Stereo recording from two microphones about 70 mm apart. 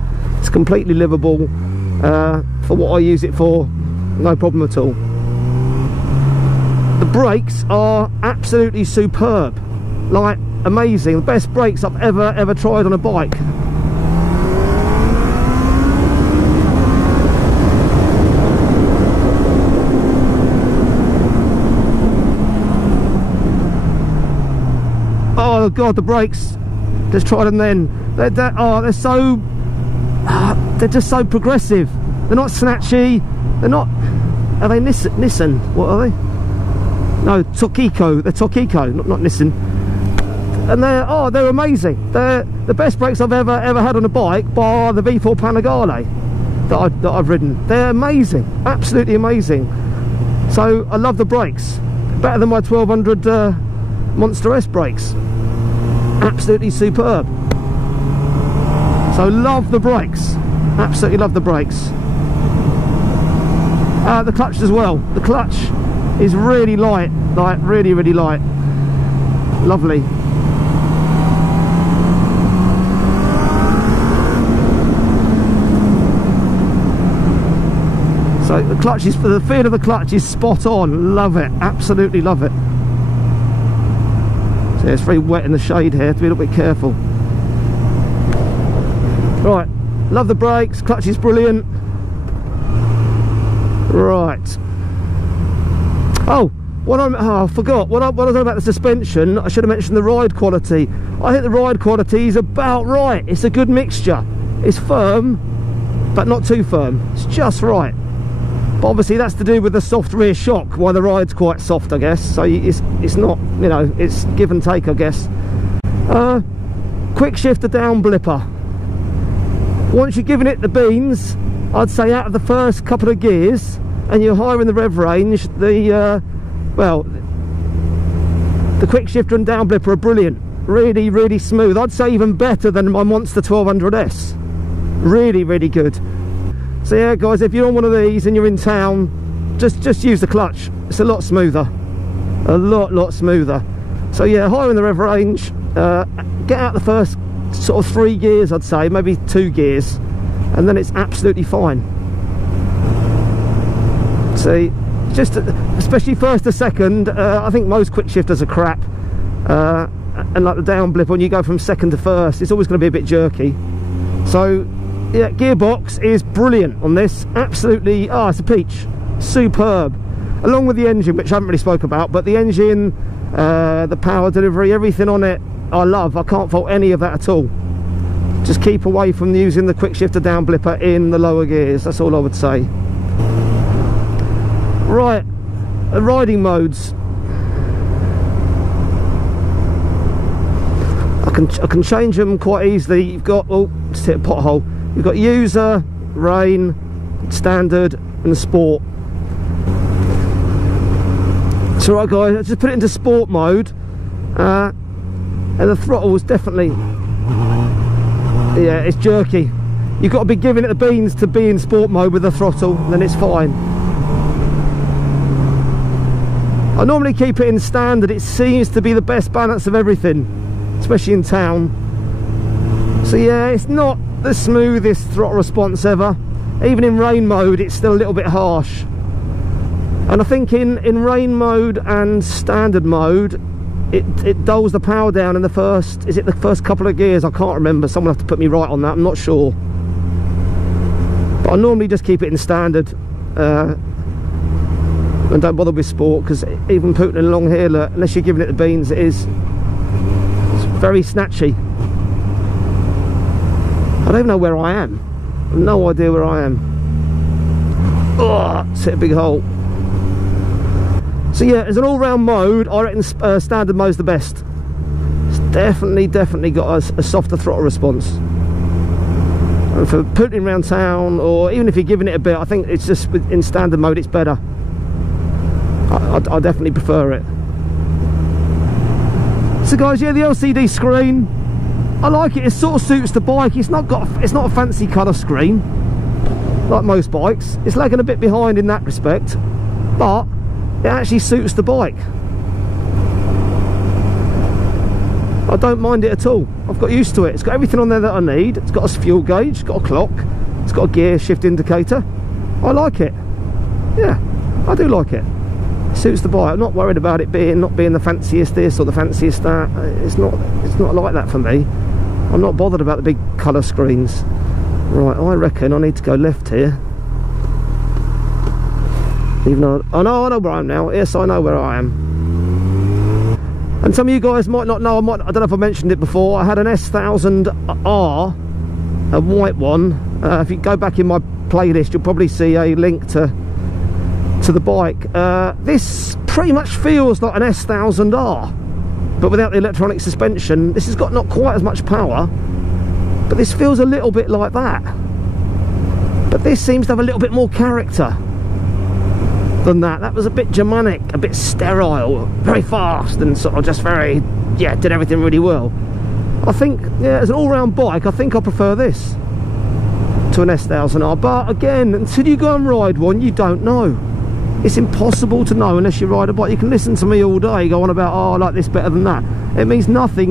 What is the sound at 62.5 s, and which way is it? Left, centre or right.
Vehicle, right.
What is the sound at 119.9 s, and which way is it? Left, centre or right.
Speech, centre.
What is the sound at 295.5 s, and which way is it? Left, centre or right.
Speech, centre.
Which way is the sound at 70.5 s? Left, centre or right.
Right.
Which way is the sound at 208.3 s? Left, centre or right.
Right.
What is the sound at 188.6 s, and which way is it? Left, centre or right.
Vehicle, right.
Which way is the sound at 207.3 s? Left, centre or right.
Right.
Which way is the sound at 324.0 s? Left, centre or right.
Centre.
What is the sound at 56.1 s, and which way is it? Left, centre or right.
Speech, centre.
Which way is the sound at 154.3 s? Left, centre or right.
Centre.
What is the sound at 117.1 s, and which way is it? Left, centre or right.
Speech, centre.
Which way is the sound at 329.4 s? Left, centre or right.
Centre.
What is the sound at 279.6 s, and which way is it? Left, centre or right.
Speech, centre.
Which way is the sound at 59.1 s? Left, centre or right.
Centre.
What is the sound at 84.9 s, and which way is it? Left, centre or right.
Speech, centre.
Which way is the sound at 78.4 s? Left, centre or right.
Centre.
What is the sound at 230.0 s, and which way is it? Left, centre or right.
Speech, centre.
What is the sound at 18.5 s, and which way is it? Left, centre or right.
Vehicle, right.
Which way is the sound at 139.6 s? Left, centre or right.
Centre.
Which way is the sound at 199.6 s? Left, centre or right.
Right.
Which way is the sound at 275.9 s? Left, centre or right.
Centre.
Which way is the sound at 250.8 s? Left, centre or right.
Centre.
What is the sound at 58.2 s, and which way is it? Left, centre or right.
Vehicle, right.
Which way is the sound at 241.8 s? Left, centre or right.
Centre.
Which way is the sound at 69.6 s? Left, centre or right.
Centre.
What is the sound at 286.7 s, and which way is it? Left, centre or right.
Speech, centre.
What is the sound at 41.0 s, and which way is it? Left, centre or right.
Speech, centre.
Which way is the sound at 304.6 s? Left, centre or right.
Centre.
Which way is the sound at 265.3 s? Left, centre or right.
Centre.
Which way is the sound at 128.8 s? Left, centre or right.
Centre.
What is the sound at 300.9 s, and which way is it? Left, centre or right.
Speech, centre.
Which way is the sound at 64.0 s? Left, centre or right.
Centre.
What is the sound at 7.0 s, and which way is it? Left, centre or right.
Speech, centre.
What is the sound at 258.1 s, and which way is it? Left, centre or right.
Speech, centre.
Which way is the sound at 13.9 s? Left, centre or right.
Right.